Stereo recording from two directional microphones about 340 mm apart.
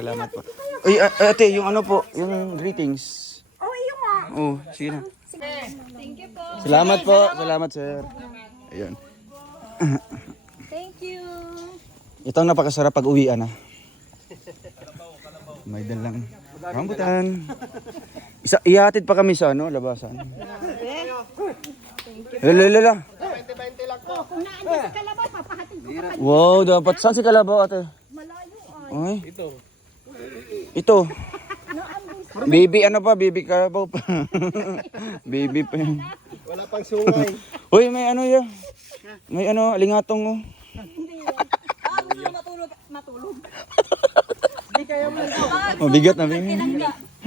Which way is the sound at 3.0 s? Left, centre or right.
Right.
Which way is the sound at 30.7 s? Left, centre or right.
Centre.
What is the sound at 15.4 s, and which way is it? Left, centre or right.
Speech, centre.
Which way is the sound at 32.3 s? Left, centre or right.
Centre.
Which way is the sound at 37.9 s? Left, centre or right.
Left.